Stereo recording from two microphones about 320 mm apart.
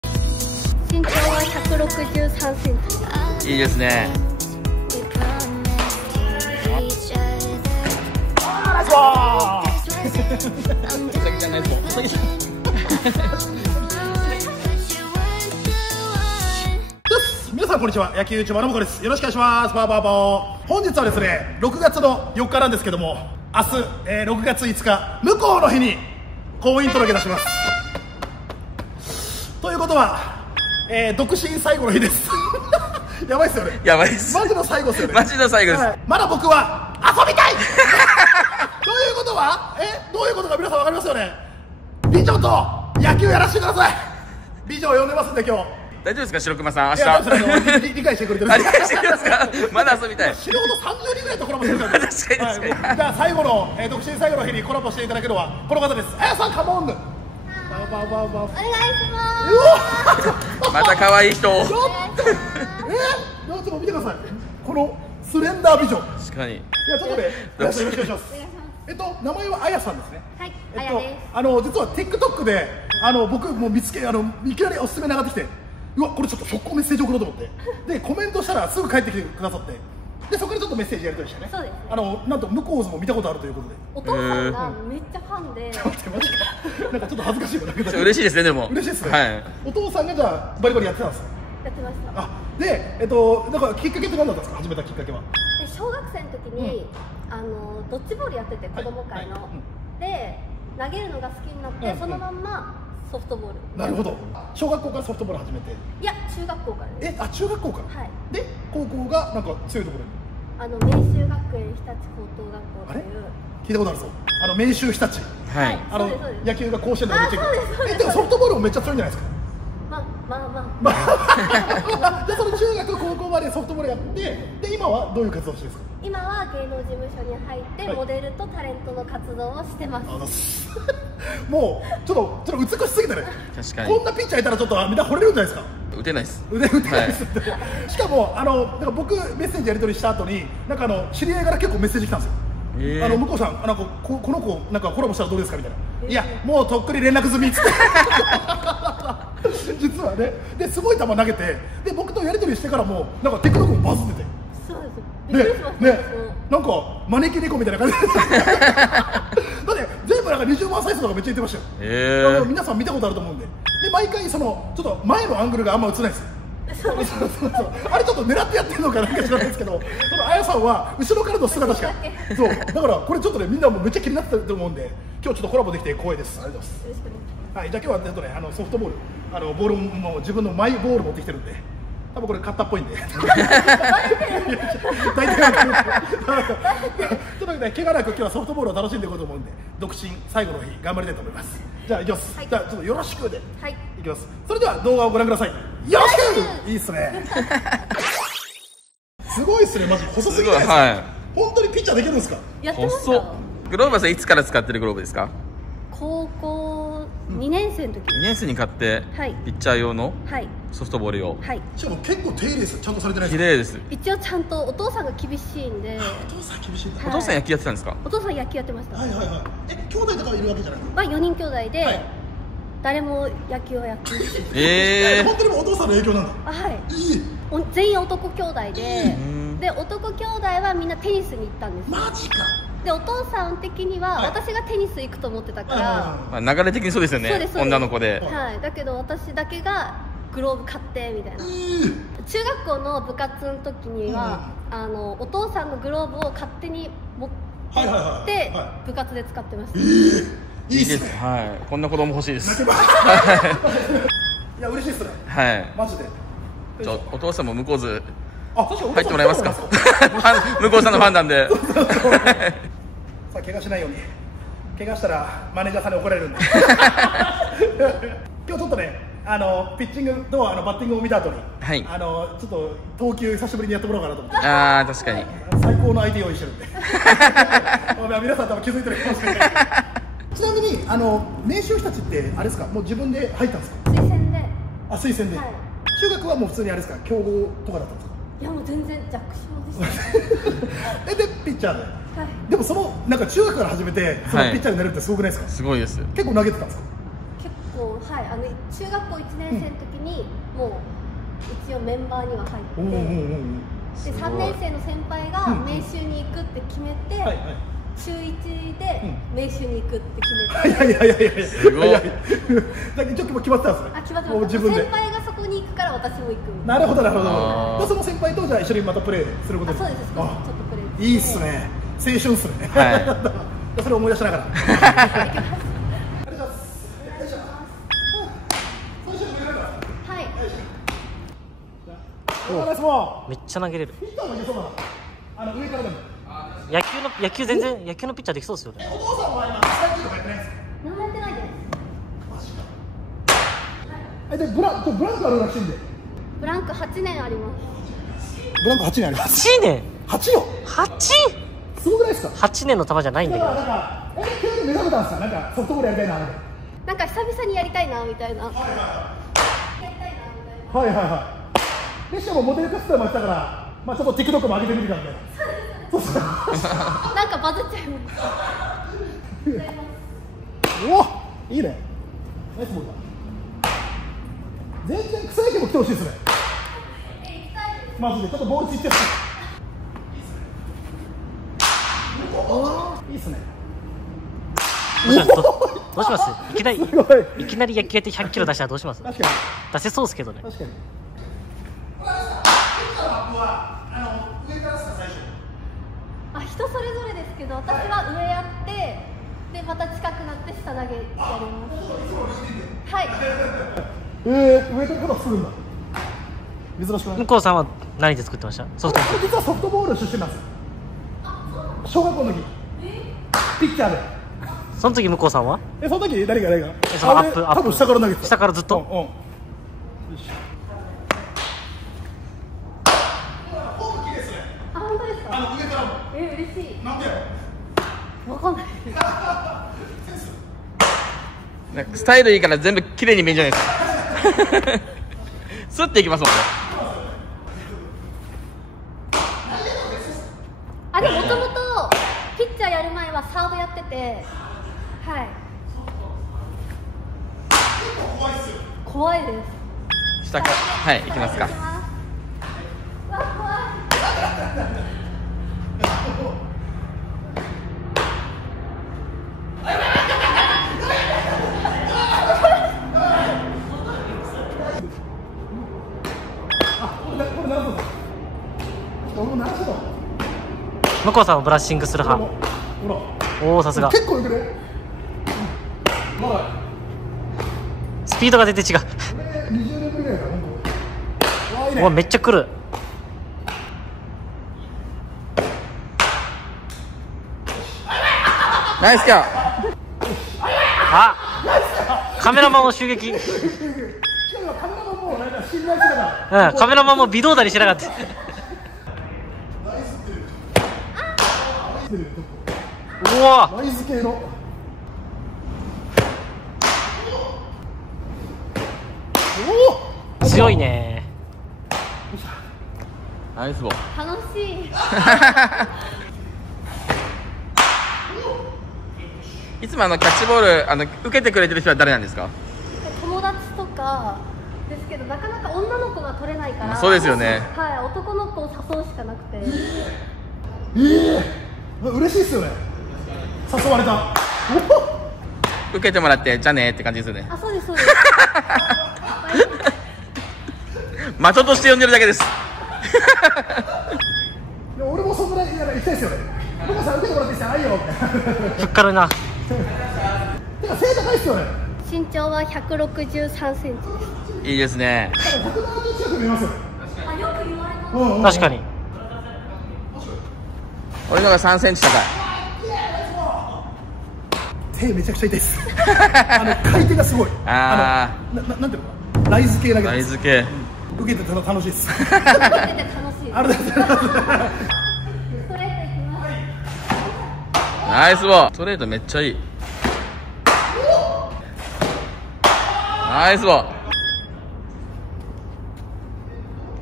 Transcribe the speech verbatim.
身長はひゃくろくじゅうさんセンチ。いいですね。わー。うさぎじゃないぞ。うさぎじゃない。皆さんこんにちは。野球 YouTuber のもこです。よろしくお願いします。バーバーバー。本日はですね、ろくがつのよっかなんですけども、明日、えー、ろくがついつか向こうの日に婚姻届け出します。ということは、えー、独身最後の日です。やばいっすよね。やばいっす。マジの最後っすよね。マジの最後です。はい、まだ僕は遊びたい。ということは、え、どういうことか皆さんわかりますよね。美女と野球やらせてください。美女を呼んでますんで今日。大丈夫ですか、白熊さん、明日。理解してくれてる。理解してくれますか。まだ遊びたい。死ぬほどさんじゅうにんぐらいとコラボしてるから。確かに確かに。じゃあ最後の独身最後の日にコラボしていただけるのはこの方です。あやさん、カモン。ババババ。お願いします。また可愛い人。え、ちょっと見てください。このスレンダー美女。確かに。いや、ちょっとね、よろしくお願いします。えっと、名前はあやさんですね。はい、あやです。あの、実は ティックトック で、あの、僕もう見つけ、あの、いきなりおすすめ流れてきて。うわ、これちょっと速攻メッセージ送ろうと思って、でコメントしたらすぐ帰ってきてくださって、でそこでちょっとメッセージやり取りしてね。そうですね。あの、なんと向こう図も見たことあるということで、お父さんがめっちゃファンで。ちょっと待って、マジか。なんかちょっと恥ずかしいもんだけど。嬉しいですね。でも嬉しいですね。はい。お父さんがじゃあバリバリやってたんですよ。やってました。あ、で、えっと、だからきっかけって何だったんですか、始めたきっかけは。小学生の時に、あのドッジボールやってて、子供会ので投げるのが好きになって、そのまんまソフトボール。なるほど。小学校からソフトボール始めて。いや、中学校からです。え、あ、中学校から。はい。で、高校がなんか強いところに。あの明秀学園日立高等学校という。聞いたことあるぞ。あの明秀日立。はい。あの野球が甲子園で出てくる。え、でもソフトボールもめっちゃ強いんじゃないですか。まあまあまあ。じゃあその中学高校までソフトボールやって、で今はどういう活動してるんですか。今は芸能事務所に入ってモデルとタレントの活動をしてます。もうちょっとちょっと美しすぎてね。確かに。こんなピッチャーいたらちょっとみんな惚れるんじゃないですか。打てないです。腕打てないですって。しかもあのなんか僕メッセージやり取りした後になんかあの知り合いから結構メッセージ来たんですよ。あの向こうさん、なんかここの子なんかコラボしたらどうですかみたいな。いや、もうとっくに連絡済みっつって。実はね。ですごい球投げて、で僕とやり取りしてからもなんかテクノックもバズってて。ね、ね、なんか招き猫みたいな感じで。だって全部なんかにじゅうまん再生とかめっちゃ言ってましたよ。えー、皆さん見たことあると思うんで。で毎回そのちょっと前のアングルがあんま映らないですよ。そうそうそうそう。あれちょっと狙ってやってるのかなんか知らないですけど、そのあやさんは後ろからの姿しか。そう。だからこれちょっとね、みんなもめっちゃ気になってたと思うんで、今日ちょっとコラボできて光栄です。ありがとうございます。はい、じゃあ今日はちょっとね、あのソフトボール、あのボールも自分のマイボール持ってきてるんで。多分これ買ったっぽいんで。大体わかる。というわけで怪我なく今日はソフトボールを楽しんでいこうと思うんで、独身最後の日頑張りたいと思います。じゃあ行きます。じゃあちょっとよろしくで。はい。いきます。それでは動画をご覧ください。よろしく。いいっすね。すごいっすね、マジ細すぎないですか。はい。本当にピッチャーできるんですか。やってました。グローブさんいつから使ってるグローブですか。高校にねん生の時。にねん生に買ってピッチャー用のソフトボール用。はい。しかも結構手入れちゃんとされてないですか。綺麗です。一応ちゃんとお父さんが厳しいんで。お父さん厳しいんだ。お父さん野球やってたんですか。お父さん野球やってました。はいはいはい。え、兄弟とかいるわけじゃない。まあよにん兄弟で誰も野球をやってない。ええ。本当にお父さんの影響なんだ。はい。全員男兄弟で、で男兄弟はみんなテニスに行ったんです。マジか。でお父さん的には私がテニス行くと思ってたから、まあ流れ的にそうですよね。女の子で。はい。だけど私だけがグローブ買ってみたいな。中学校の部活の時にはあのお父さんのグローブを勝手に持って部活で使ってました。いいですね。はい。こんな子供欲しいです。いや嬉しいですね。はい。マジで。じゃあお父さんも向こう図入ってもらえますか。向こうさんのファンなんで。さあ怪我しないように。怪我したらマネージャーさんに怒られるんで。今日ちょっとね、あのピッチングとあのバッティングを見た後に、はい、あのちょっと投球久しぶりにやってもらおうかなと思って。ああ確かに。最高の相手用意してるんで。皆さん多分気づいてるかもしれない。ちなみにあの明秀日立ってあれですか、もう自分で入ったんですか。推薦で。あ、推薦で。はい、中学はもう普通にあれですか、強豪とかだったんですか。いやもう全然弱小でした。えでピッチャーで。はい。でもそのなんか中学から始めてそのピッチャーになるってすごくないですか。すごいです。結構投げてたんですか。 結構はいあの中学校いちねん生の時にもう一応メンバーには入って、うん、でさんねん生の先輩が明秀に行くって決めて、うんはいはい、中いちで明秀に行くって決めて、うん、いやいやいやいやすごいだけどちょっと決まってたんですね。あ決まってました。先輩がそこに行くから私も行く。なるほどなるほど。その先輩とじゃあ一緒にまたプレーすることですか。そうです。ちょっとプレーいいっすね。青春っすね。はいそれを思い出しながらめっちゃ投げれる。野球の野球全然野球のピッチャーできそうですよね。お父さんは今最近とかやってないんですか？何もやってないです。マジか。えでブラブランクあるらしいんで。ブランクはちねんあります。ブランクはちねんあります。はちねん。はちよ。はち？すごくないですか？はちねんの球じゃないんだけど。だからなんかえ急に目覚めたんですか？なんかソフトボールやりたいな。なんか久々にやりたいなみたいな。はいはいはい。やりたいなみたいな。はいはいはい。でしかもモデルカスタマーしたから、まあちょっと ティックトック も上げてみてください。そうそう。なんかバズっちゃいます。おお、いいね。ナイスボールだ。全然草野球も来てほしいですね。え、行きたいです。マジでちょっとボールついてる。いいっすね。どうします？どうします？いきなりいきなり野球やってひゃっキロ出したらどうします？確かに出せそうですけどね。確かに。あ、人それぞれですけど、私は上やって、でまた近くなって下投げやります。はい。ええー、上から肩作るんだ。珍しくない？向こうさんは何で作ってました？ソフトボール。実はソフトボール出身なんですよ。小学校の時。ピッチャーで。その時向こうさんは？え、その時誰が誰が？え、そのアップアップ。多分下から投げてた。下からずっと。うんうん。え、嬉しい。なんで？わかんない。なんかスタイルいいから全部綺麗に見えるじゃないですか。スッていきますもんね。あ、でもともとピッチャーやる前はサードやってて、はい。怖いですよ。怖いです。下からはい、行きますか。うわ、怖い。向こうさんをブラッシングする派。おお、さすが。結構いくね。スピードが全然違う。にじゅうねんぶりぐらいだ。本当。お、めっちゃ来る。ナイスキャー。あ、カメラマンを襲撃。うん、カメラマンも微動だにしなかった。うわ。ナイス系の。強いね。ナイスボール。楽しい。いつもあのキャッチボールあの受けてくれてる人は誰なんですか？友達とかですけど、なかなか女の子が取れないから。そうですよね。はい、男の子を誘うしかなくて。ええー、嬉しいですよね。誘われた。受けてもらってじゃねーって感じですよね。あ、そうですそうです。的として呼んでるだけです。いや、俺もそんぐらい行きたいですよね。僕さん受けてもらってきたらいいよ。ふっからな。てか背高いっすよね。身長はひゃくろくじゅうさんセンチです。いいですね。ひゃくななじゅう近く見えますよ。あ、よく言われます。確かに。俺のがさんセンチ高い。手めちゃくちゃ痛いです。あの回転がすごい。ああ。な、なんていうの？ライズ系だけど。ライズ系。受けてたら楽しいです。受けてて楽しい。ありがとうございます。ストレートいきます。ナイスボール。ストレートめっちゃいい。ナイスボール。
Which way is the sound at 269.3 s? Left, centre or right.
Centre.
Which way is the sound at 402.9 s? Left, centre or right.
Centre.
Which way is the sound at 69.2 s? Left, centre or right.
Centre.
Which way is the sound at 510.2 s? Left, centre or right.
Centre.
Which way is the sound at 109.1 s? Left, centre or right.
Centre.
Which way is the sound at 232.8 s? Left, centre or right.
Centre.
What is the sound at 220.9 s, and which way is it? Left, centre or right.
Speech, centre.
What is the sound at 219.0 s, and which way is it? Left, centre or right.
Speech, centre.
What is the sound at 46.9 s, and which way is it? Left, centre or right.
Speech, centre.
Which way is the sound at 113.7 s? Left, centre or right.
Centre.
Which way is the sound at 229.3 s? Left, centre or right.
Centre.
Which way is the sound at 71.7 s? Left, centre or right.
Centre.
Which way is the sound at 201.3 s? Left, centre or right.
Right.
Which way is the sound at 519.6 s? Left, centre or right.
Centre.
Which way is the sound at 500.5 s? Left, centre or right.
Centre.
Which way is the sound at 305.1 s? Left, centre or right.
Centre.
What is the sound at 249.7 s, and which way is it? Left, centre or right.
Speech, centre.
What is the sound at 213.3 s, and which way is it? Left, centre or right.
Speech, centre.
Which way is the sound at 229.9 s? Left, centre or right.
Centre.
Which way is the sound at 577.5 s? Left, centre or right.
Centre.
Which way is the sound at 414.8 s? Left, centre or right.
Centre.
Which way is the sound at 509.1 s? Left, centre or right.
Centre.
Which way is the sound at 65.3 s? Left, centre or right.
Centre.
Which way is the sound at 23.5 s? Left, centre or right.
Centre.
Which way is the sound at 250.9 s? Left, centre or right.
Centre.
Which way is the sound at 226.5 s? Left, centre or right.
Centre.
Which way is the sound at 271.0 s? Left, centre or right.
Centre.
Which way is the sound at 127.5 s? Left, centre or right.
Centre.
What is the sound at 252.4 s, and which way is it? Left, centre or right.
Speech, right.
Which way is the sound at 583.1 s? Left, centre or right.
Centre.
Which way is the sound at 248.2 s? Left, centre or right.
Centre.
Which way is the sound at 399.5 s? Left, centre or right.
Centre.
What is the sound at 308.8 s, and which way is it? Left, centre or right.
Speech, centre.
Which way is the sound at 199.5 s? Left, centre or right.
Right.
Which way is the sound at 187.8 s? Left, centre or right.
Centre.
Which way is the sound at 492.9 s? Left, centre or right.
Centre.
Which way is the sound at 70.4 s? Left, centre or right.
Centre.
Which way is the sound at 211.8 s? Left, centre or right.
Centre.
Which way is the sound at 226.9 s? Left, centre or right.
Centre.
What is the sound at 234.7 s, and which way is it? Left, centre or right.
A woman's voice, centre.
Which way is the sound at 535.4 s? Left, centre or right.
Centre.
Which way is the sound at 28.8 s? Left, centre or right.
Centre.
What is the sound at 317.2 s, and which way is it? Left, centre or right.
Speech, centre.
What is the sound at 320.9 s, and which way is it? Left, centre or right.
Speech, centre.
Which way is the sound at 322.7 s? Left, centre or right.
Centre.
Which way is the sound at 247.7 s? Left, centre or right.
Centre.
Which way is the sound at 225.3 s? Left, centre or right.
Right.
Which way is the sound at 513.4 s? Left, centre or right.
Centre.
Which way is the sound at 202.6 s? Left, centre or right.
Centre.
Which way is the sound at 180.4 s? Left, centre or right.
Centre.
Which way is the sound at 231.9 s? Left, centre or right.
Centre.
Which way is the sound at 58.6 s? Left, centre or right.
Centre.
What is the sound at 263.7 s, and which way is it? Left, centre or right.
Speech, centre.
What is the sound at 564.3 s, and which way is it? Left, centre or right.
Chop, centre.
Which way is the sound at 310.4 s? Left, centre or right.
Centre.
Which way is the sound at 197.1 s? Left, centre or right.
Centre.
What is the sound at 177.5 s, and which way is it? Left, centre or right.
Speech, centre.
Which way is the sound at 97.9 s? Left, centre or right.
Centre.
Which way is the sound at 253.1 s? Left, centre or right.
Centre.